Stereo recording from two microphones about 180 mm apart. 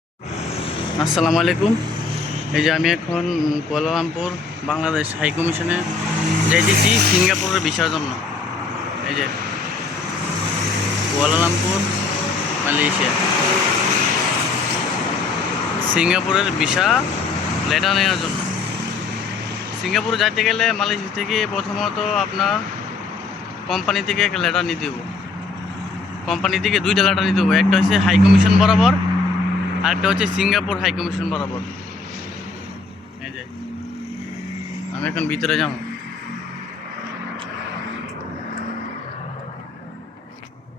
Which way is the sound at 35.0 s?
10° left (ahead or behind).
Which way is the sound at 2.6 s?
Centre (ahead or behind).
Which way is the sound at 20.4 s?
Centre (ahead or behind).